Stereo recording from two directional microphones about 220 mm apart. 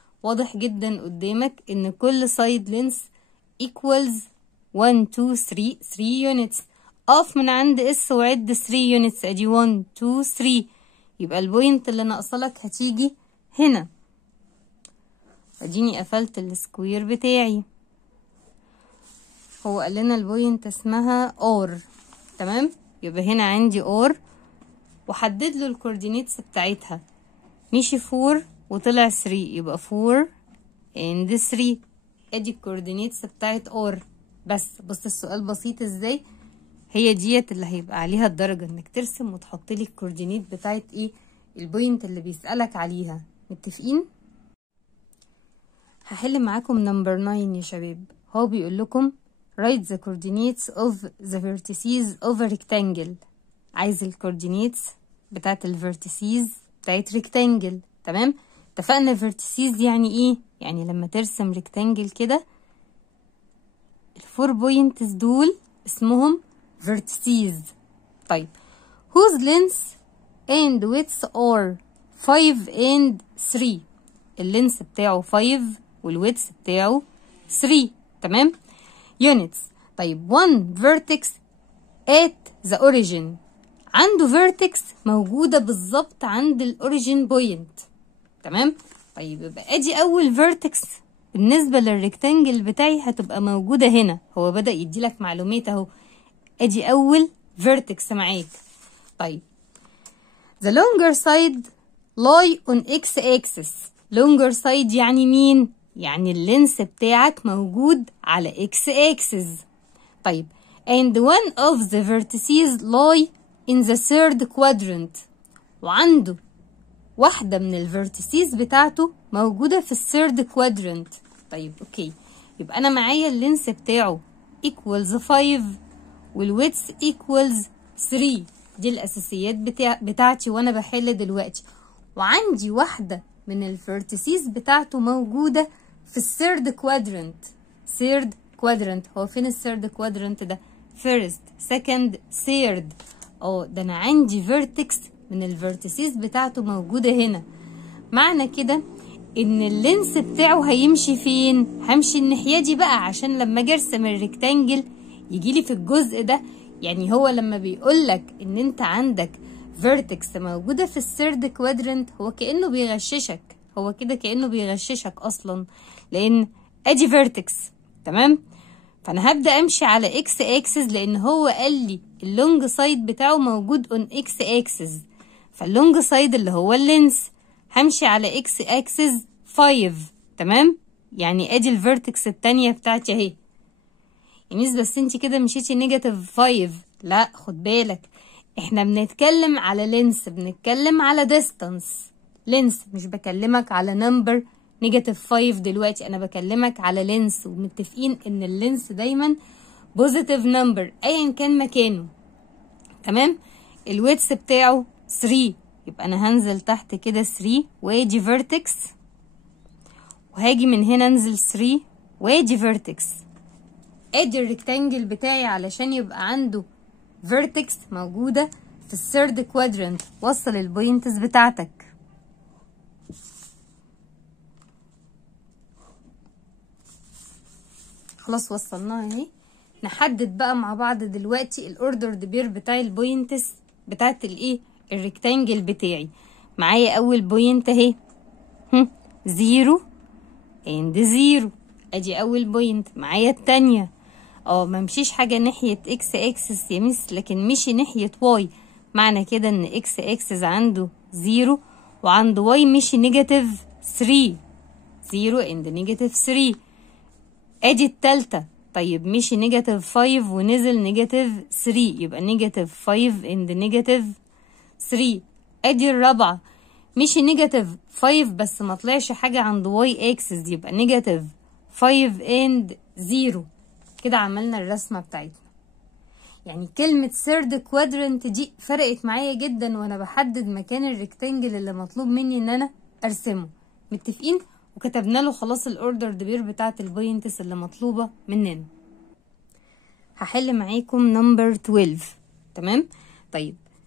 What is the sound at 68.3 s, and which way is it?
A woman's voice, 25° left (ahead or behind).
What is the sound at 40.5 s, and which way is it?
A woman's voice, 15° left (ahead or behind).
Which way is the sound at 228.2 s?
15° left (ahead or behind).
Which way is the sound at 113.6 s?
25° left (ahead or behind).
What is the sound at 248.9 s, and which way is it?
A woman's voice, 30° left (ahead or behind).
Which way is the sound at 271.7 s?
30° left (ahead or behind).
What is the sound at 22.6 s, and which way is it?
A woman's voice, 25° left (ahead or behind).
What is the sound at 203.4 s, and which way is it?
A woman's voice, 25° left (ahead or behind).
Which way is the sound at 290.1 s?
20° left (ahead or behind).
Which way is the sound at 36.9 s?
35° left (ahead or behind).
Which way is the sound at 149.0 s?
25° left (ahead or behind).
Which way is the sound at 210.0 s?
30° left (ahead or behind).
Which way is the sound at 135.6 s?
15° left (ahead or behind).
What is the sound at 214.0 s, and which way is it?
A woman's voice, 20° left (ahead or behind).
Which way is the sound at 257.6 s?
30° left (ahead or behind).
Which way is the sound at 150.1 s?
25° left (ahead or behind).